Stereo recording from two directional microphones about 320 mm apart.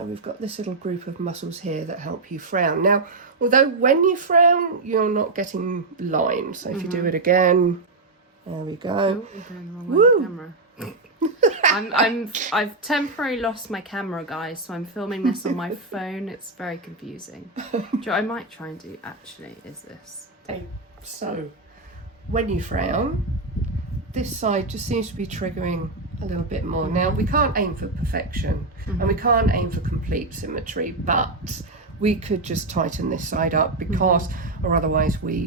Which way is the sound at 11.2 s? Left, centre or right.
Right.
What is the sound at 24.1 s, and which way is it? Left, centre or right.
Speech, right.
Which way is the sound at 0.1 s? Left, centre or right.
Centre.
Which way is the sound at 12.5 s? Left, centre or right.
Centre.